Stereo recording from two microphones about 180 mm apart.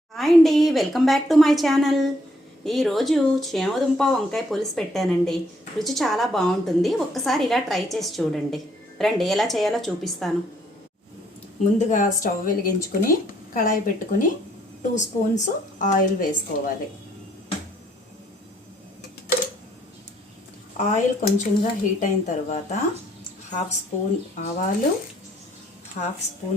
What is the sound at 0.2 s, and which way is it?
A woman's voice, centre (ahead or behind).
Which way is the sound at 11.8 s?
45° left (ahead or behind).